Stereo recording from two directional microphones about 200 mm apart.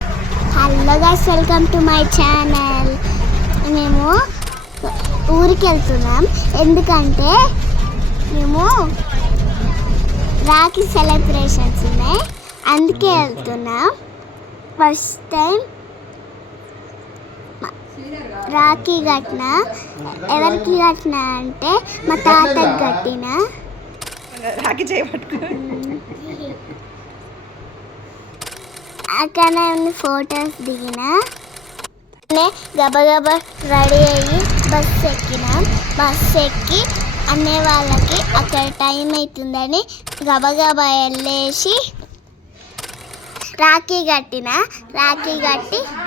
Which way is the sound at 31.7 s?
Centre (ahead or behind).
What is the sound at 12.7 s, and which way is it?
A child's voice, 15° left (ahead or behind).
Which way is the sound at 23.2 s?
10° left (ahead or behind).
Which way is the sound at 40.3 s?
20° left (ahead or behind).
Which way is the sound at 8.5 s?
10° left (ahead or behind).